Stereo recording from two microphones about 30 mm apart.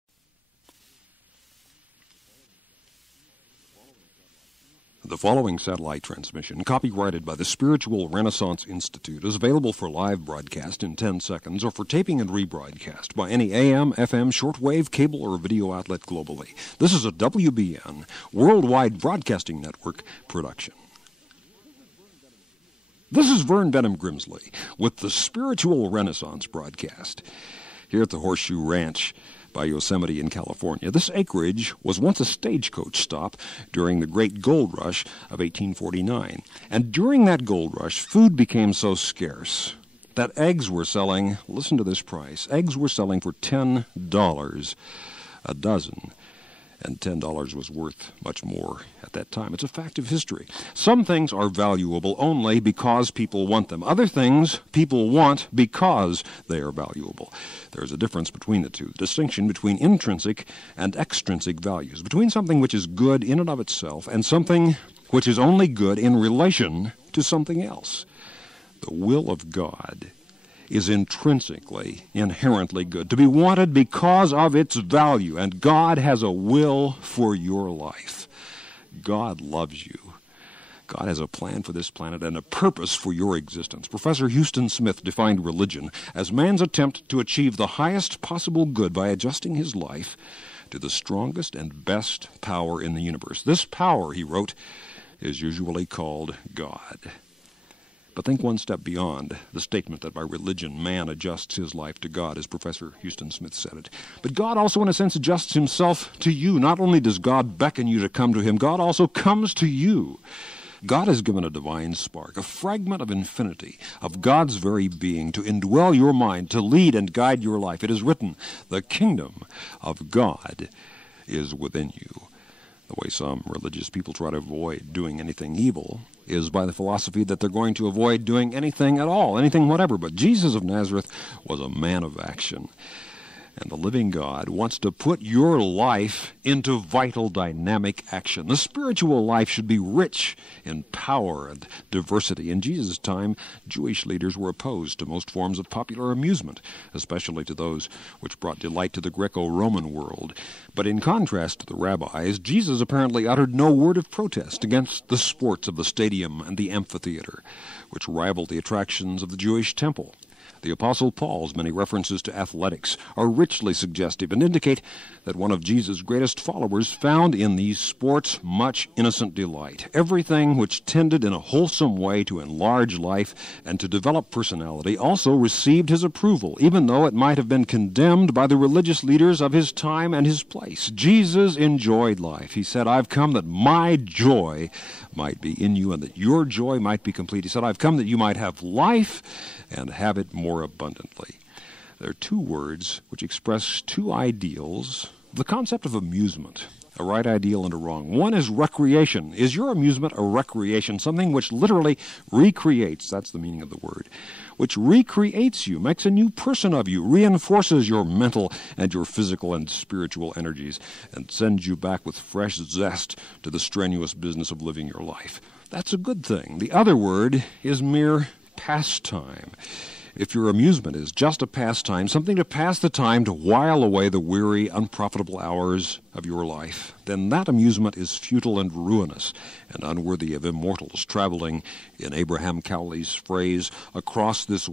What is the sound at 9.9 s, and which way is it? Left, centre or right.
Speech, right.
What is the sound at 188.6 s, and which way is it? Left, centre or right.
Speech, right.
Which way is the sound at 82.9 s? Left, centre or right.
Centre.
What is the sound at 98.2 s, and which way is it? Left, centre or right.
Speech, right.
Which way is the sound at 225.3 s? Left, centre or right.
Right.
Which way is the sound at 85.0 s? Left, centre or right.
Right.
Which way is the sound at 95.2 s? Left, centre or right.
Right.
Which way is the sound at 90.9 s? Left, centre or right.
Centre.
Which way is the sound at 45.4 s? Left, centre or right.
Centre.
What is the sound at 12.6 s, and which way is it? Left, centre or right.
Speech, right.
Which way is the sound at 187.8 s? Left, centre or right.
Right.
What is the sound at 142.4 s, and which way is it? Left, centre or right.
Speech, right.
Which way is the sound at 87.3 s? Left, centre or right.
Right.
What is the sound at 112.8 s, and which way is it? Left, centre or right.
Speech, right.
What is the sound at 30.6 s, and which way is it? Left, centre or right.
Speech, right.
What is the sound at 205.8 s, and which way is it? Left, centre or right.
Speech, right.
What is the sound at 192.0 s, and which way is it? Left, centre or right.
Speech, right.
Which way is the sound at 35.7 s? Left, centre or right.
Centre.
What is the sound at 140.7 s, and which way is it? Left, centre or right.
Speech, right.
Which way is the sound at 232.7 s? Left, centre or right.
Right.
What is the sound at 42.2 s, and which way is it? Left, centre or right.
Speech, right.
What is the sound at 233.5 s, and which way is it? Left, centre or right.
Speech, right.